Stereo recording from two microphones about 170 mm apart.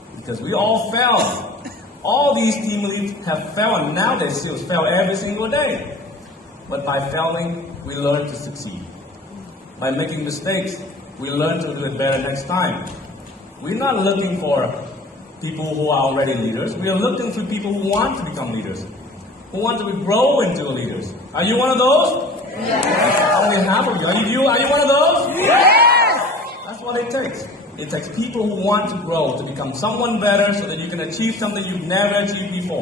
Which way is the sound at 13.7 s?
20° left (ahead or behind).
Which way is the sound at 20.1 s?
20° left (ahead or behind).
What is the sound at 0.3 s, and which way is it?
A man's voice, 20° left (ahead or behind).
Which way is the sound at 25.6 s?
65° right (ahead or behind).